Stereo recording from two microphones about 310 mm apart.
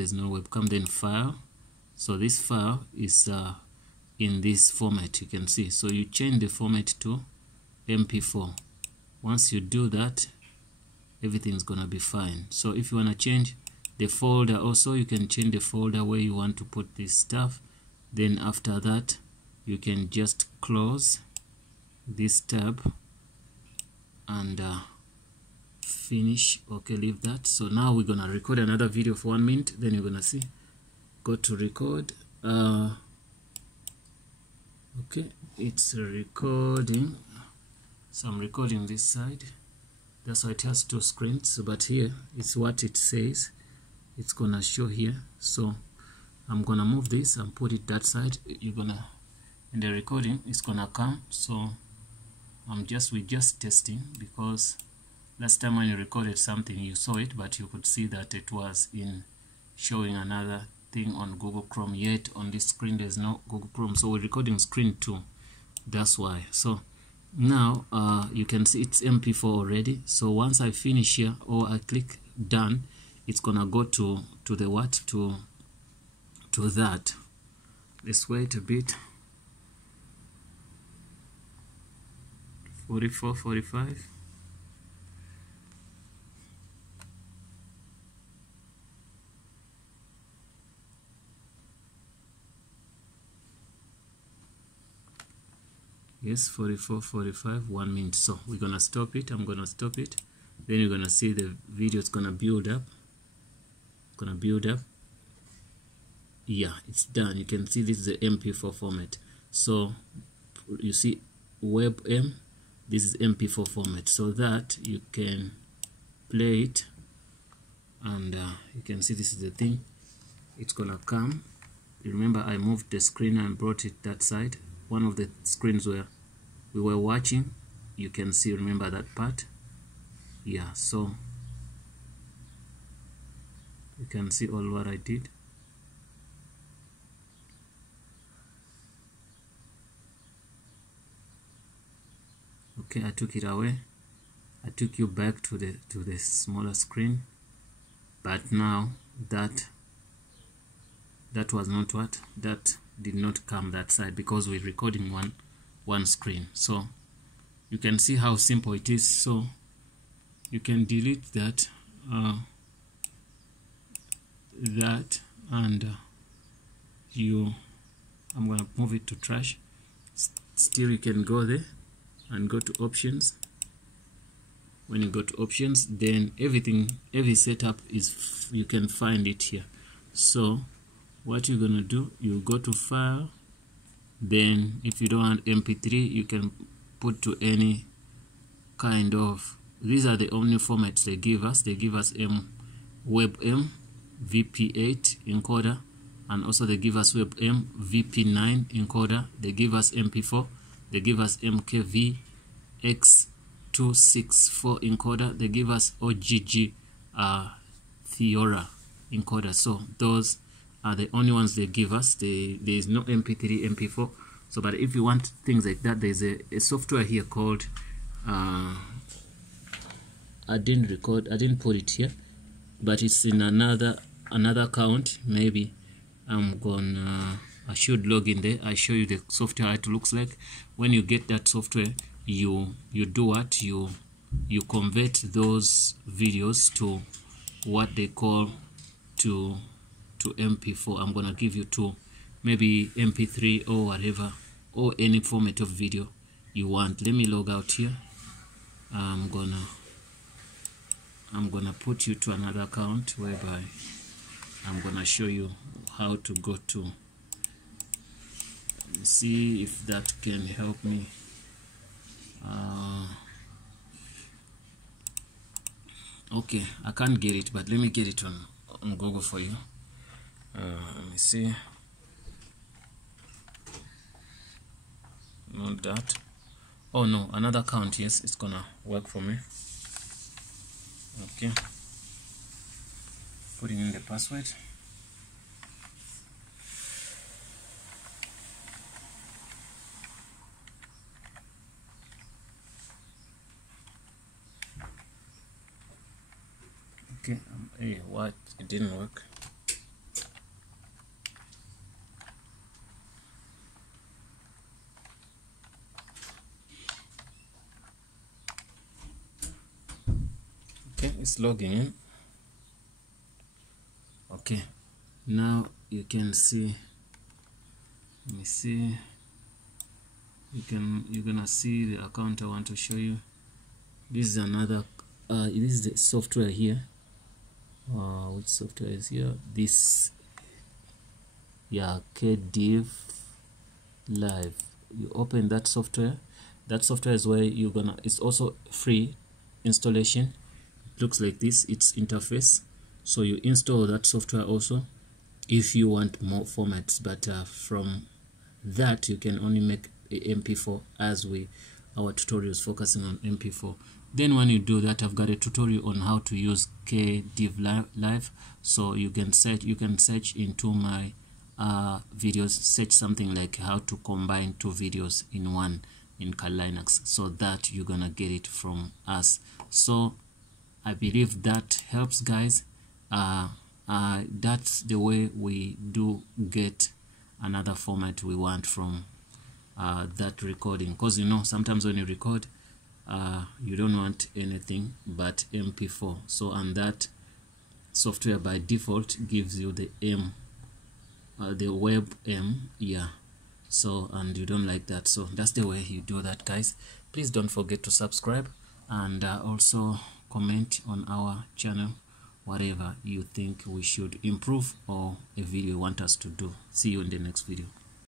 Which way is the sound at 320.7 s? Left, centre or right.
Right.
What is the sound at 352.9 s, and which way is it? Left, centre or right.
Speech, right.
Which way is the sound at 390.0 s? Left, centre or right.
Right.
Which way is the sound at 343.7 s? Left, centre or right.
Right.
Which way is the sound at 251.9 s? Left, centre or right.
Centre.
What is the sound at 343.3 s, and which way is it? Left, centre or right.
Speech, centre.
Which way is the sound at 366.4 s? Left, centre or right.
Right.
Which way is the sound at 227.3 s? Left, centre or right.
Right.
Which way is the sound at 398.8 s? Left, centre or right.
Right.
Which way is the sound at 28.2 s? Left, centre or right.
Right.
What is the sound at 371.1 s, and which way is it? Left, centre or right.
Speech, right.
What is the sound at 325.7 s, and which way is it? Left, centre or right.
Speech, right.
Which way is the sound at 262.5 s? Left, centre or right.
Right.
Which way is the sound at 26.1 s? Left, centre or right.
Centre.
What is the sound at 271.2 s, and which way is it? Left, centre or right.
Speech, centre.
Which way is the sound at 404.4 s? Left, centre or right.
Right.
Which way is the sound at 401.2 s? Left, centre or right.
Right.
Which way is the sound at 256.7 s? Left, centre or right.
Right.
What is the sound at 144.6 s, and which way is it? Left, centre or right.
Speech, centre.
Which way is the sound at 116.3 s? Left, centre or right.
Centre.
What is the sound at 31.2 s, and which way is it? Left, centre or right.
Speech, right.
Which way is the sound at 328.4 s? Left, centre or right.
Right.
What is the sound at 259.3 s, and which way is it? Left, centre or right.
Speech, right.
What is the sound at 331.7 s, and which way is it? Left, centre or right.
Speech, right.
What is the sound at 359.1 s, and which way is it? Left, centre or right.
Speech, right.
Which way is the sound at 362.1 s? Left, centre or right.
Right.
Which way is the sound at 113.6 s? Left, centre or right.
Right.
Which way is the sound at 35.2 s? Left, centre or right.
Right.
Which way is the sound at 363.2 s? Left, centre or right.
Right.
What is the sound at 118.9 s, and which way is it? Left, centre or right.
Speech, right.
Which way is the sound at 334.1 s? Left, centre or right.
Right.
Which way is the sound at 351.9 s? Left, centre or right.
Right.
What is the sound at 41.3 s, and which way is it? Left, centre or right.
Speech, right.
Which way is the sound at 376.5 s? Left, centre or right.
Right.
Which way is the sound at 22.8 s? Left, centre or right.
Right.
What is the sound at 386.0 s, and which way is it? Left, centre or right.
Speech, right.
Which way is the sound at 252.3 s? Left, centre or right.
Right.